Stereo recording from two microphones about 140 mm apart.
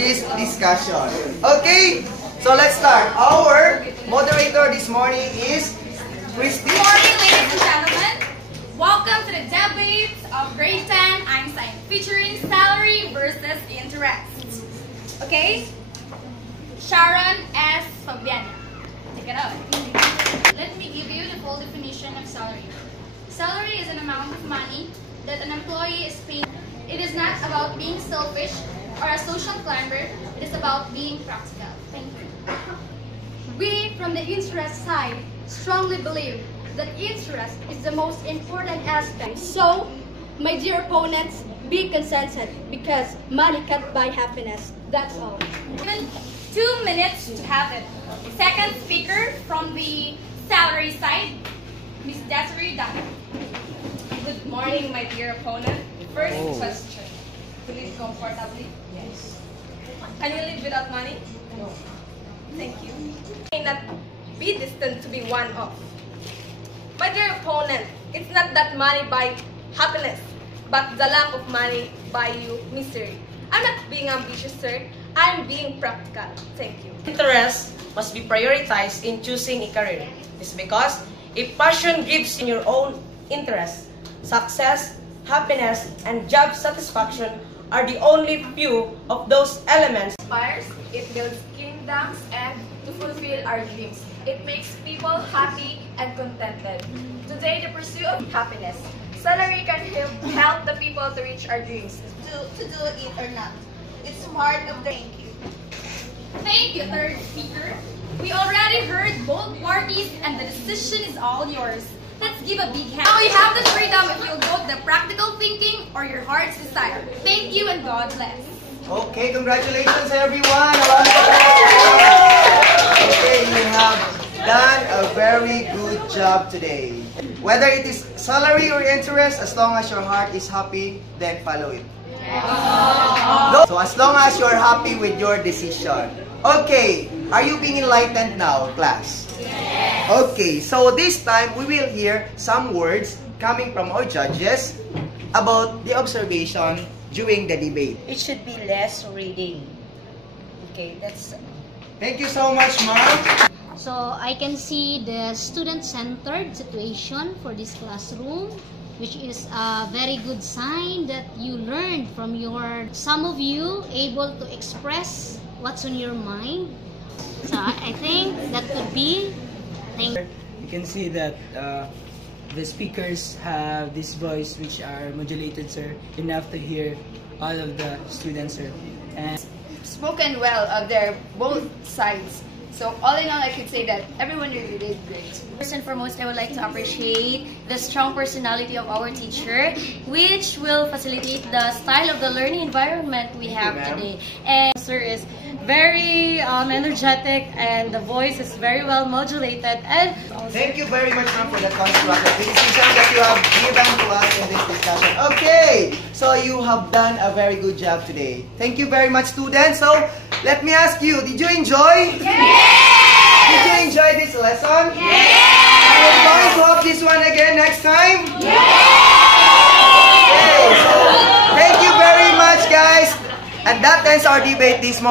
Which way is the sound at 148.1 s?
20° right (ahead or behind).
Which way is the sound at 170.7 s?
25° right (ahead or behind).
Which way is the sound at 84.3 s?
35° right (ahead or behind).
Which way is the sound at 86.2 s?
35° right (ahead or behind).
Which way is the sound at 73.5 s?
25° right (ahead or behind).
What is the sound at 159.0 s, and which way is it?
A woman's voice, 25° right (ahead or behind).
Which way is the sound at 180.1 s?
30° right (ahead or behind).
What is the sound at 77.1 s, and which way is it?
A woman's voice, 5° right (ahead or behind).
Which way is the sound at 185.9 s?
20° right (ahead or behind).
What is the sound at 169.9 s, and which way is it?
A woman's voice, 15° right (ahead or behind).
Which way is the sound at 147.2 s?
90° right.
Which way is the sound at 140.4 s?
15° right (ahead or behind).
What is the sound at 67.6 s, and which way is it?
A woman's voice, 25° right (ahead or behind).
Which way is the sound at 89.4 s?
40° right (ahead or behind).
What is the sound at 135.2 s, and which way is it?
A woman's voice, 15° right (ahead or behind).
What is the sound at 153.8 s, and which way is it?
A woman's voice, 15° right (ahead or behind).